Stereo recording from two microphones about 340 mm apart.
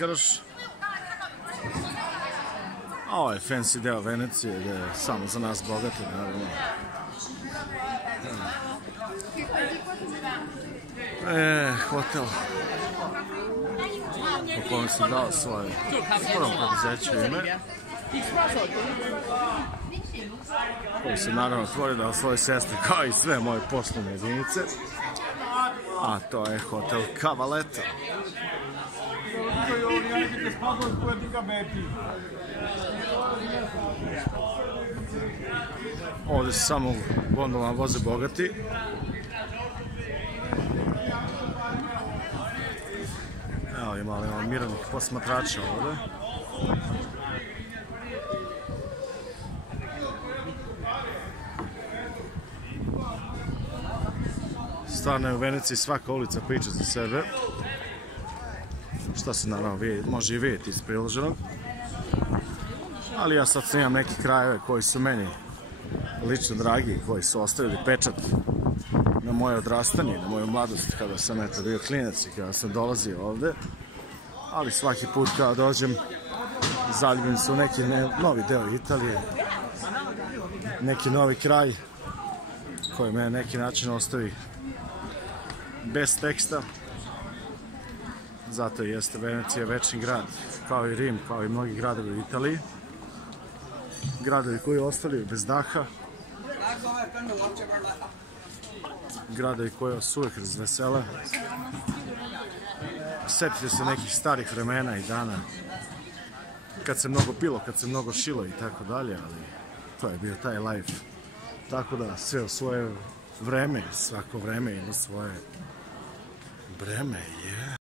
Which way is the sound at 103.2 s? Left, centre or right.
Centre.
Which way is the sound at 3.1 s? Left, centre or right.
Centre.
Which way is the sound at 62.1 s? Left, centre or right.
Left.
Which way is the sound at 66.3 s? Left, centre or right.
Centre.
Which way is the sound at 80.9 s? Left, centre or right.
Centre.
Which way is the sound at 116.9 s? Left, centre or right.
Centre.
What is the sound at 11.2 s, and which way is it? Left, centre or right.
Speech, centre.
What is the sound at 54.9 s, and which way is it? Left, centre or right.
Speech, centre.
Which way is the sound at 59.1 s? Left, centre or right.
Centre.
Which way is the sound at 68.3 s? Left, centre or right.
Left.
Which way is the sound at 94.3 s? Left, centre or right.
Centre.